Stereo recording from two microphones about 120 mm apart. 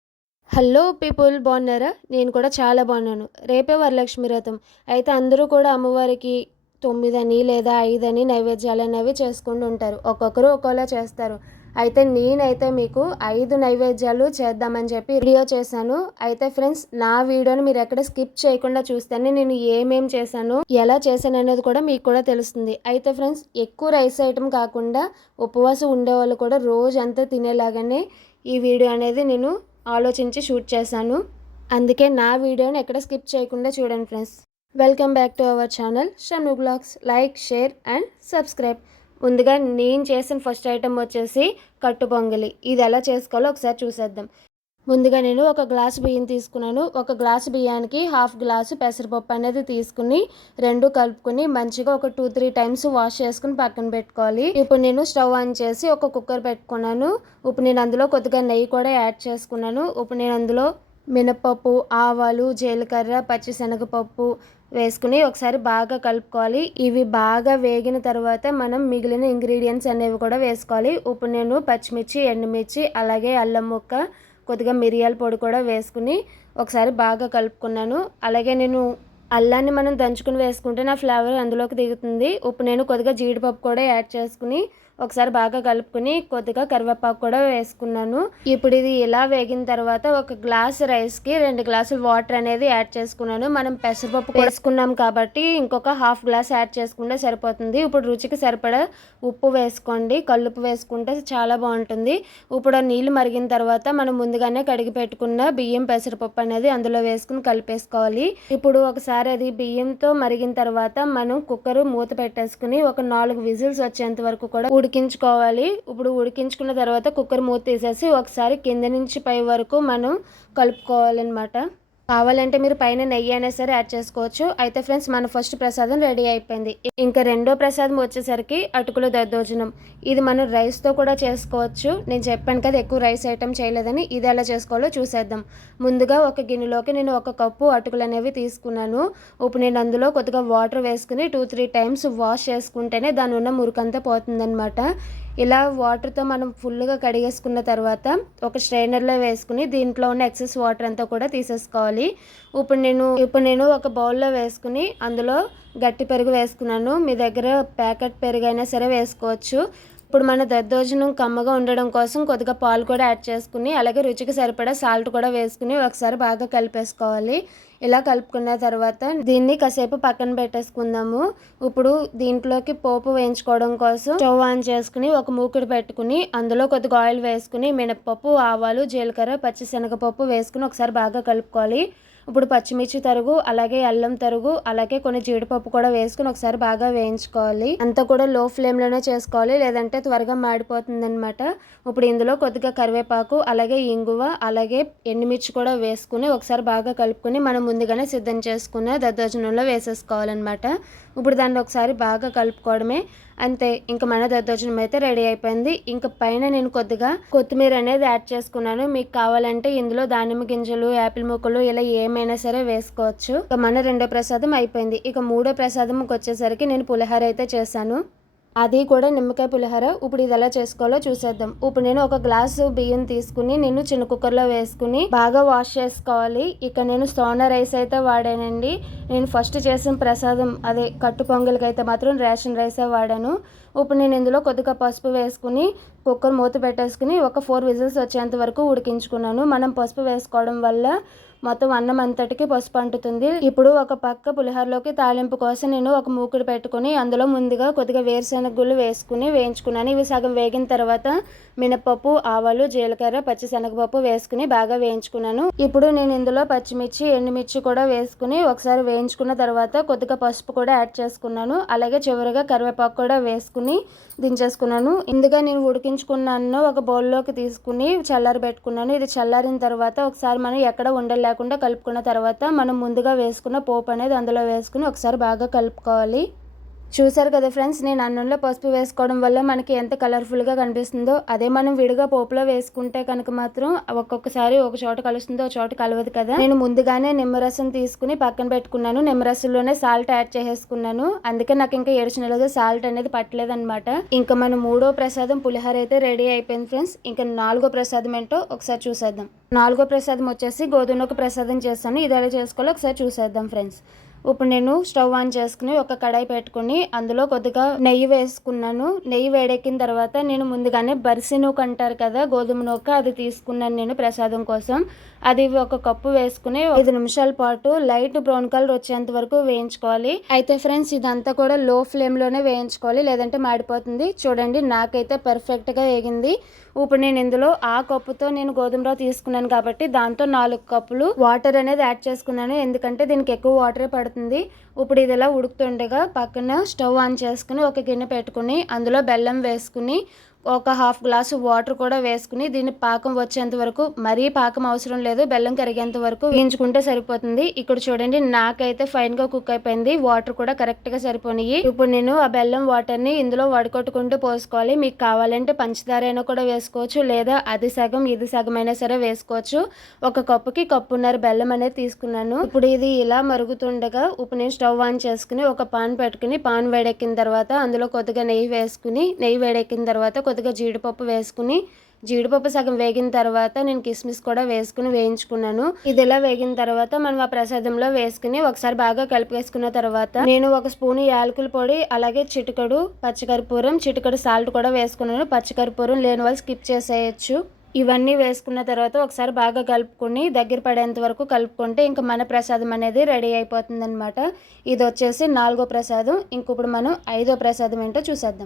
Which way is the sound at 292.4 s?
25° left (ahead or behind).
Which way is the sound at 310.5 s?
20° left (ahead or behind).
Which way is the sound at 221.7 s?
25° left (ahead or behind).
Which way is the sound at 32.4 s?
50° left (ahead or behind).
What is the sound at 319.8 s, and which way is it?
A woman's voice, 10° left (ahead or behind).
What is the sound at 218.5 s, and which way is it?
A woman's voice, 50° left (ahead or behind).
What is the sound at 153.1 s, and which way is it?
Speech, 20° left (ahead or behind).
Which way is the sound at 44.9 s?
60° left (ahead or behind).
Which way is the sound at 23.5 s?
35° left (ahead or behind).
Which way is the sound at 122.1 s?
25° left (ahead or behind).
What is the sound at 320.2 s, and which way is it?
Speech, 50° left (ahead or behind).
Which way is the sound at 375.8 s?
25° left (ahead or behind).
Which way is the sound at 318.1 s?
10° left (ahead or behind).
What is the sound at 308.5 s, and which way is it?
A woman's voice, 20° left (ahead or behind).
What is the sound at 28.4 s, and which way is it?
A woman's voice, 25° left (ahead or behind).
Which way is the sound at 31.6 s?
85° left.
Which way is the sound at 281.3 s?
30° left (ahead or behind).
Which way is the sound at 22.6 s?
65° left (ahead or behind).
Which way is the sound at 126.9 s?
30° left (ahead or behind).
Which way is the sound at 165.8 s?
25° left (ahead or behind).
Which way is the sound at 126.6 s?
15° left (ahead or behind).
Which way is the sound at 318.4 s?
25° left (ahead or behind).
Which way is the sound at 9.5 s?
30° left (ahead or behind).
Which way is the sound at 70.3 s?
25° left (ahead or behind).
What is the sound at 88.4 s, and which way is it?
A woman's voice, 30° left (ahead or behind).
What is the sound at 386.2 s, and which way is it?
Speech, 5° left (ahead or behind).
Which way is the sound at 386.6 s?
25° left (ahead or behind).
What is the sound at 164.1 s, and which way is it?
A woman's voice, 5° left (ahead or behind).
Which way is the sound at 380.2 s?
25° left (ahead or behind).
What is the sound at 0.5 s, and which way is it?
Speech, 75° left (ahead or behind).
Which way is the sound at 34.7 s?
60° left (ahead or behind).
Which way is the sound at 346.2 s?
20° left (ahead or behind).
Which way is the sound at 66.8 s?
35° left (ahead or behind).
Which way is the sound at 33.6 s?
35° left (ahead or behind).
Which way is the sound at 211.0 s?
10° left (ahead or behind).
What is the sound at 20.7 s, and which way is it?
A woman's voice, 45° left (ahead or behind).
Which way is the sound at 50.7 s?
35° left (ahead or behind).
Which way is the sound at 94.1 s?
25° left (ahead or behind).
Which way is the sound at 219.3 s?
50° left (ahead or behind).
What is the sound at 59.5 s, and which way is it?
Speech, 15° left (ahead or behind).